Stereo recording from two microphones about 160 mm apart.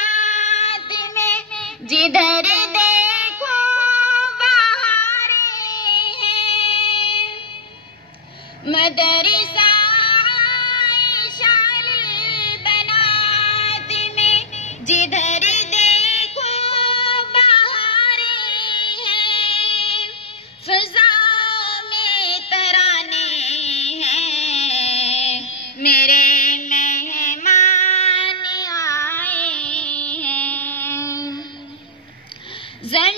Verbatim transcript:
जिधर देखो बहारें हैं, मदरसा बनात में जिधर देखो बहारें हैं, फ़ज़ा में तराने हैं, मेरे मेहमान आए हैं।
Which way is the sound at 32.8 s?
35° left (ahead or behind).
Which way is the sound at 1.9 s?
5° right (ahead or behind).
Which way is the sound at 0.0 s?
50° left (ahead or behind).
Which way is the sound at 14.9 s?
50° left (ahead or behind).